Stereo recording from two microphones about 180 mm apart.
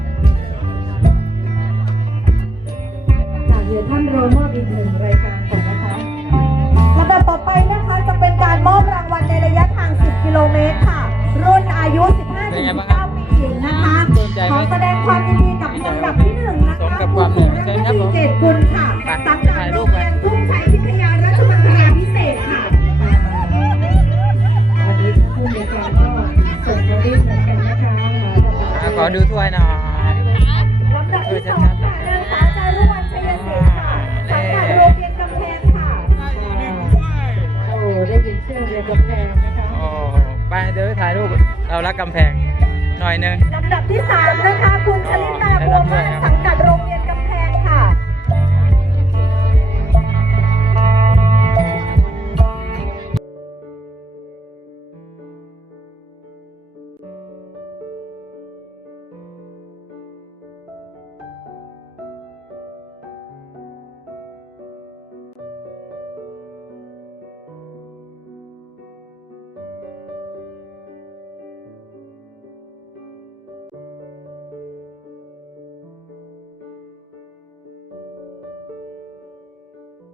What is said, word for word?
เดี๋ยวท่านรอมอบอีกหนึ่งรายการก่อนนะคะลำดับต่อไปนะคะจะเป็นการมอบรางวัลในระยะทางสิบกิโลเมตรค่ะรุ่นอายุสิบห้าถึงสิบเก้าปีนะคะขอแสดงความยินดีกับลำดับที่หนึ่งนะคะผู้ถูกรางวัลที่เจ็ดกุลค่ะสังกัดโรงเรียนทุ่งชัยพิทยาราชมังคลาพิเศษค่ะวันนี้ผู้มีการก็ส่งมาด้วยเหมือนกันนะคะขอดูถ้วยหน่อยลำดับที่สองค่ะนางสาวจารุวรรณชัยศรีค่ะสังกัดโรงเรียนกำแพงค่ะโอ้ได้ยินชื่อเรียนกำแพงนะคะโอ้ไปเดี๋ยวถ่ายรูปเรารักกำแพงหน่อยนึงลำดับที่สามนะคะคุณชลิตาบัวมาสังกัดโรงเรียนกำแพงค่ะ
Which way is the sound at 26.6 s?
55° left (ahead or behind).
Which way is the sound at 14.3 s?
30° left (ahead or behind).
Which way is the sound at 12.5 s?
30° left (ahead or behind).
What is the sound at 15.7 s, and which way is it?
Speech, 30° left (ahead or behind).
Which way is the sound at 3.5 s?
35° right (ahead or behind).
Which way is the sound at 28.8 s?
20° left (ahead or behind).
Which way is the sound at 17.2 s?
25° left (ahead or behind).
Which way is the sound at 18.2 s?
65° left (ahead or behind).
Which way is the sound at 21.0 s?
65° left (ahead or behind).